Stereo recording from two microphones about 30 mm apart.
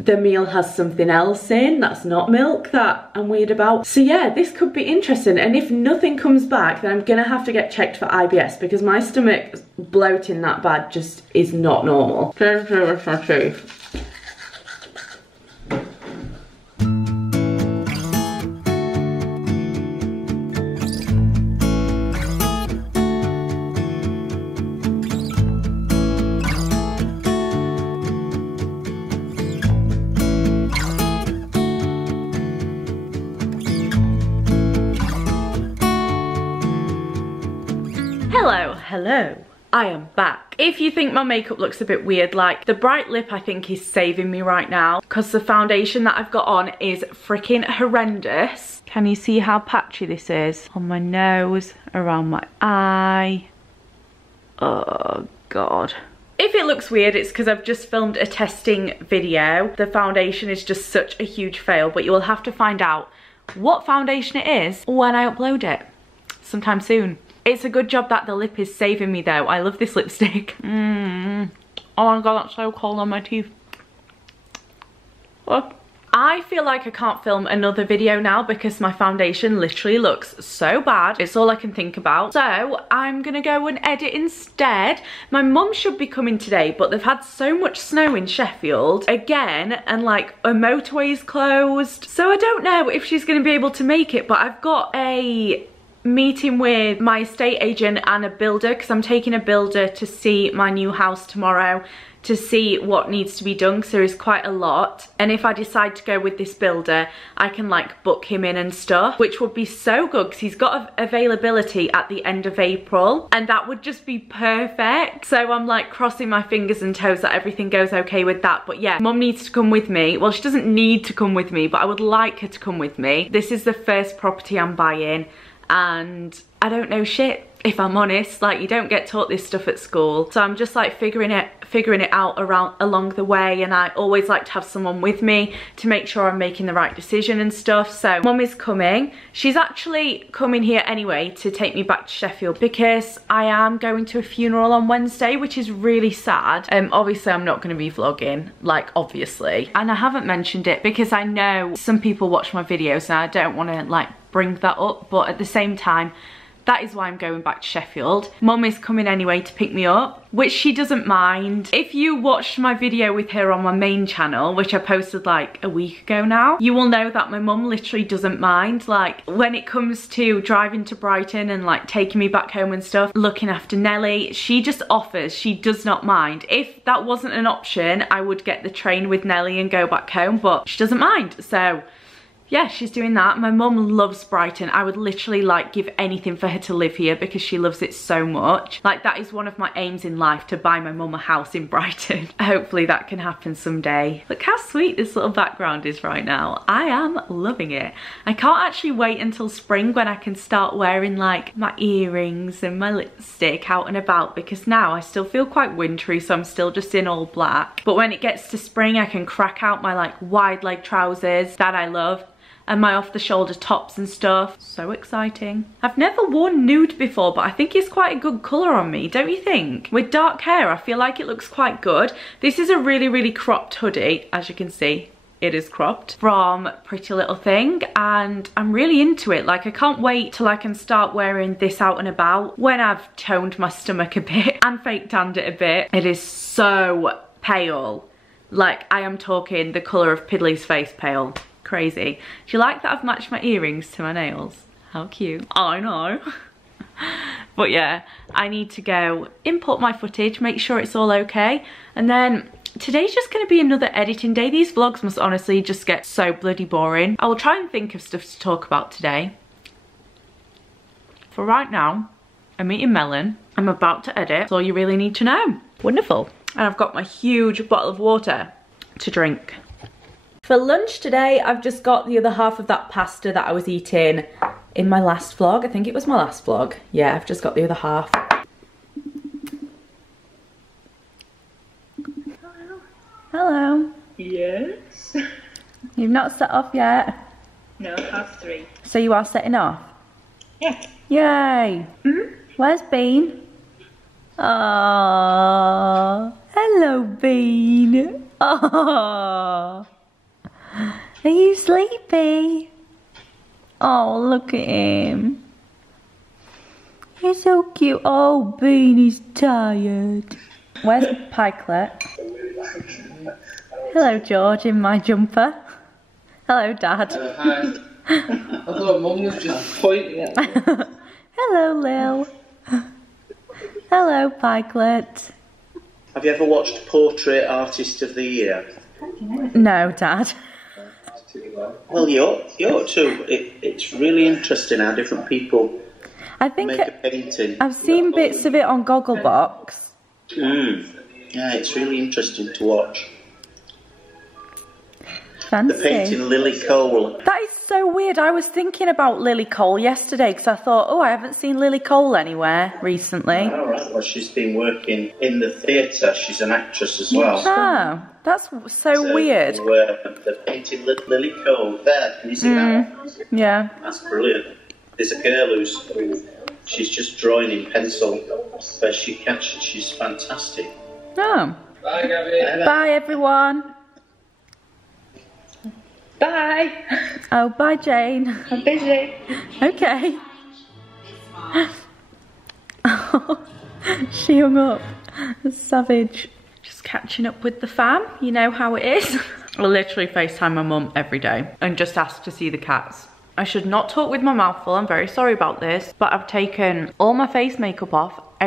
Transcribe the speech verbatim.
the meal has something else in that's not milk that I'm weird about. So yeah, this could be interesting, and if nothing comes back then I'm gonna have to get checked for I B S because my stomach bloating that bad just is not normal. Hello, hello, I am back. If you think my makeup looks a bit weird, like the bright lip I think is saving me right now because the foundation that I've got on is freaking horrendous. Can you see how patchy this is? On my nose, around my eye. Oh God. If it looks weird, it's because I've just filmed a testing video. The foundation is just such a huge fail, but you will have to find out what foundation it is when I upload it sometime soon. It's a good job that the lip is saving me though. I love this lipstick. Mm. Oh my God, that's so cold on my teeth. Oh. I feel like I can't film another video now because my foundation literally looks so bad. It's all I can think about. So I'm gonna go and edit instead. My mum should be coming today, but they've had so much snow in Sheffield again, and like a motorway's closed. So I don't know if she's gonna be able to make it, but I've got a meeting with my estate agent and a builder because I'm taking a builder to see my new house tomorrow to see what needs to be done because there is quite a lot, and if I decide to go with this builder I can like book him in and stuff, which would be so good because he's got availability at the end of April and that would just be perfect. So I'm like crossing my fingers and toes that everything goes okay with that. But yeah, mum needs to come with me. Well, she doesn't need to come with me, but I would like her to come with me. This is the first property I'm buying and I don't know shit, if I'm honest. Like, you don't get taught this stuff at school, so I'm just like figuring it figuring it out around along the way, and I always like to have someone with me to make sure I'm making the right decision and stuff. So mum is coming. She's actually coming here anyway to take me back to Sheffield because I am going to a funeral on Wednesday, which is really sad. Um obviously I'm not going to be vlogging, like obviously, and I haven't mentioned it because I know some people watch my videos and I don't want to like bring that up, but at the same time that is why I'm going back to Sheffield. Mum is coming anyway to pick me up, which she doesn't mind. If you watched my video with her on my main channel, which I posted like a week ago now, you will know that my mum literally doesn't mind. Like, when it comes to driving to Brighton and like taking me back home and stuff, looking after Nelly, she just offers, she does not mind. If that wasn't an option, I would get the train with Nelly and go back home, but she doesn't mind. So yeah, she's doing that. My mum loves Brighton. I would literally like give anything for her to live here because she loves it so much. Like, that is one of my aims in life, to buy my mum a house in Brighton. Hopefully that can happen someday. Look how sweet this little background is right now. I am loving it. I can't actually wait until spring when I can start wearing like my earrings and my lipstick out and about, because now I still feel quite wintry, so I'm still just in all black. But when it gets to spring I can crack out my like wide leg trousers that I love. and my off-the-shoulder tops and stuff. So exciting. I've never worn nude before, but I think it's quite a good colour on me, don't you think? With dark hair, I feel like it looks quite good. This is a really, really cropped hoodie, as you can see. It is cropped, from Pretty Little Thing, and I'm really into it. Like, I can't wait till I can start wearing this out and about when I've toned my stomach a bit and fake tanned it a bit. It is so pale. Like, I am talking the colour of Piddly's face pale. Crazy. Do you like that I've matched my earrings to my nails? How cute. I know. But yeah, I need to go import my footage, make sure it's all okay, and then today's just going to be another editing day. These vlogs must honestly just get so bloody boring. I will try and think of stuff to talk about today. For right now, I'm eating melon. I'm about to edit. That's all you really need to know. Wonderful. And I've got my huge bottle of water to drink. For lunch today, I've just got the other half of that pasta that I was eating in my last vlog. I think it was my last vlog. Yeah, I've just got the other half. Hello. Yes. You've not set off yet? No, half three. So you are setting off? Yeah. Yay. Mm-hmm. Where's Bean? Aww. Hello, Bean. Aww. Are you sleepy? Oh, look at him. You're so cute. Oh, Bean is tired. Where's Pikelet? Hello, George, in my jumper. Hello, Dad. Uh, hi. I thought Mum was just pointing at me. Hello, Lil. Hello, Pikelet. Have you ever watched Portrait Artist of the Year? No, Dad. Well, you ought, you ought to. It, it's really interesting how different people I think make a painting. I've seen bits of it on Gogglebox. Mm. Yeah, it's really interesting to watch. Fancy. The painting Lily Cole. That is so weird. I was thinking about Lily Cole yesterday because I thought, oh, I haven't seen Lily Cole anywhere recently. Oh, right. Well, she's been working in the theatre. She's an actress as well. Oh, that's so, so weird. Uh, the painting Lily Cole. There, can you see mm. that? Yeah. That's brilliant. There's a girl who's who, she's just drawing in pencil, but she catches. She's fantastic. Oh. Bye, Gabby. Bye, everyone. Bye. Oh, bye, Jane. I'm busy. Okay. Oh, she hung up. Savage. Just catching up with the fam. You know how it is. I literally FaceTime my mum every day and just ask to see the cats. I should not talk with my mouth full. I'm very sorry about this, but I've taken all my face makeup off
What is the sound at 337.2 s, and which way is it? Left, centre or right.
Speech, right.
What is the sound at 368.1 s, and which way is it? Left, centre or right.
Speech, centre.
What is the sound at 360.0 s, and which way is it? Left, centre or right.
Speech, right.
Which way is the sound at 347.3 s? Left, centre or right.
Right.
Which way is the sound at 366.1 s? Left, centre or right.
Right.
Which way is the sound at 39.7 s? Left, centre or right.
Centre.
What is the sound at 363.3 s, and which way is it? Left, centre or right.
A woman's voice, right.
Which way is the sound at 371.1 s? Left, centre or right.
Right.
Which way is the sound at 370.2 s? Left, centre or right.
Right.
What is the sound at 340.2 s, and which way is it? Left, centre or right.
Speech, right.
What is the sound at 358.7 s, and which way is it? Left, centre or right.
A woman's voice, right.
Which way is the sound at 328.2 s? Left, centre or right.
Right.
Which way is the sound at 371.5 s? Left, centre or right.
Centre.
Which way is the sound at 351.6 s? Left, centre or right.
Right.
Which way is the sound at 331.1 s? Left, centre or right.
Right.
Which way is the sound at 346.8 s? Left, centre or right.
Centre.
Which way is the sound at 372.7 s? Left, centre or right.
Right.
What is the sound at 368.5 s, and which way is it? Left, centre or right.
Speech, right.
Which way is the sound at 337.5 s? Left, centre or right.
Right.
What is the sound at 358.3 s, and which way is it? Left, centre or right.
A woman's voice, right.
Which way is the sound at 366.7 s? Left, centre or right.
Right.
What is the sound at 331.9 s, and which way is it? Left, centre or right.
Speech, right.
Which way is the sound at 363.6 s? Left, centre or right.
Right.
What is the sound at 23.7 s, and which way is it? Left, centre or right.
Music, centre.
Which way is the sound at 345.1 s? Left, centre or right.
Right.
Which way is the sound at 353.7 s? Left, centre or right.
Right.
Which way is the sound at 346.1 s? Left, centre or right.
Right.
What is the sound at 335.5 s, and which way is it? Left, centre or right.
A woman's voice, right.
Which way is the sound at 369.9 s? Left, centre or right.
Centre.